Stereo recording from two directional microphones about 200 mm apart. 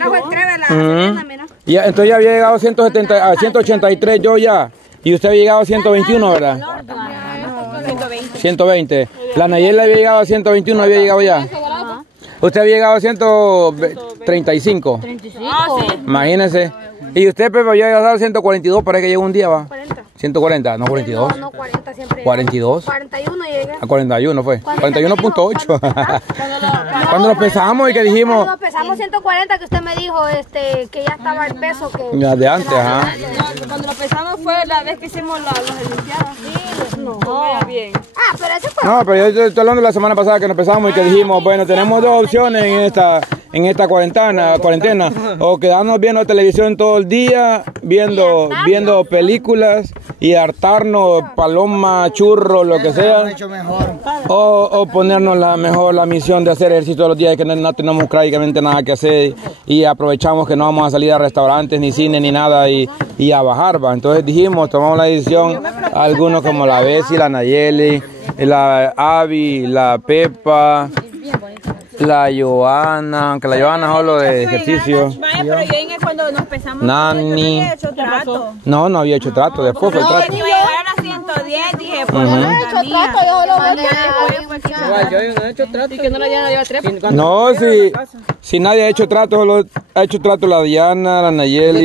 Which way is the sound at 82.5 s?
20° left (ahead or behind).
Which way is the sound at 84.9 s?
55° right (ahead or behind).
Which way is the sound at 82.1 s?
25° right (ahead or behind).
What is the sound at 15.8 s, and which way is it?
A man's voice, 25° right (ahead or behind).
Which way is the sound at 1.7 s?
15° right (ahead or behind).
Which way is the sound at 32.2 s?
25° right (ahead or behind).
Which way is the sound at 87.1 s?
20° right (ahead or behind).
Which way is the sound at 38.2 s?
15° left (ahead or behind).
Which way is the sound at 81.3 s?
10° right (ahead or behind).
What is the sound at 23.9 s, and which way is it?
Speech, 20° right (ahead or behind).